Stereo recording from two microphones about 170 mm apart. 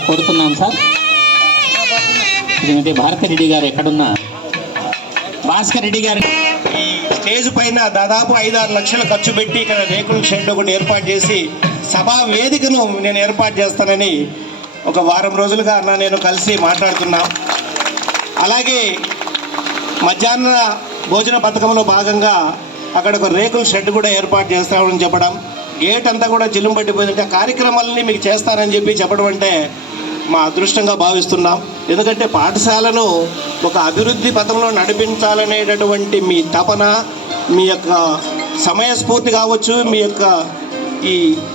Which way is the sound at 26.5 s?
50° left (ahead or behind).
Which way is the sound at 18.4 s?
50° left (ahead or behind).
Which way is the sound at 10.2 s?
50° left (ahead or behind).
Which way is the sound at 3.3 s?
50° right (ahead or behind).